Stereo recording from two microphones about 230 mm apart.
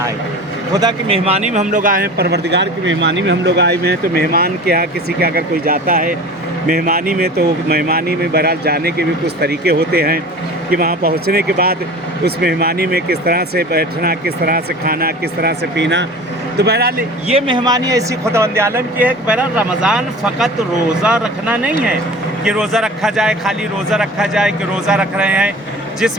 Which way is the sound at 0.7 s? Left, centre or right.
Centre.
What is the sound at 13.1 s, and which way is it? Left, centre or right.
Speech, right.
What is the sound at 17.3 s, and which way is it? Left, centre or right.
Speech, right.